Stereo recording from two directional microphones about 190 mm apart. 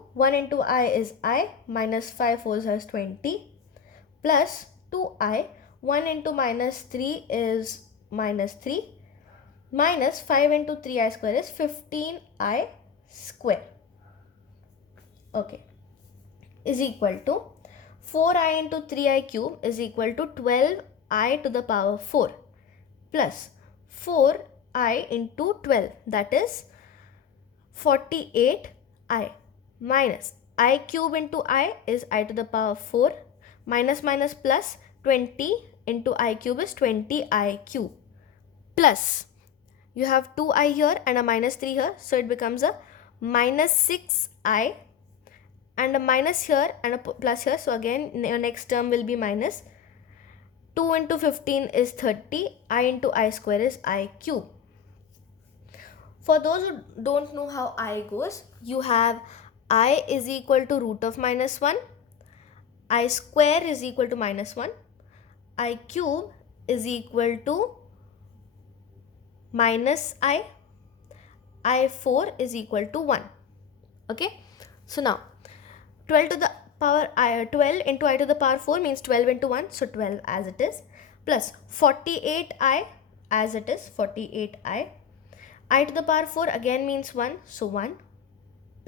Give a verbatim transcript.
one into I is I, minus five fours is twenty, plus two I, one into minus three is minus three, minus five into three I square is fifteen I square. Okay, is equal to four I into three I cube is equal to twelve I to the power four, plus four I into twelve, that is forty-eight I, minus I cube into I is I to the power four, minus minus plus twenty into I cube is twenty I cube, plus you have two I here and a minus three here, so it becomes a minus six I, and a minus here and a plus here, so again your next term will be minus. two into fifteen is thirty, I into I square is I cube. For those who don't know how I goes, you have I is equal to root of minus one, I square is equal to minus one, I cube is equal to minus I, I four is equal to one. Okay, so now twelve to the power I, twelve into I to the power four means twelve into one, so twelve as it is, plus forty-eight I as it is, forty-eight I, I to the power four again means one, so one,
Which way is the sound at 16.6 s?
45° left (ahead or behind).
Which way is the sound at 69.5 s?
35° left (ahead or behind).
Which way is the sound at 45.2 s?
45° left (ahead or behind).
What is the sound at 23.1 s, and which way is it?
A woman's voice, 45° left (ahead or behind).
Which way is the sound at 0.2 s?
50° left (ahead or behind).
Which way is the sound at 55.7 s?
45° left (ahead or behind).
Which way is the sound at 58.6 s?
30° left (ahead or behind).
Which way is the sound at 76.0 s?
45° left (ahead or behind).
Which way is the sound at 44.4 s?
45° left (ahead or behind).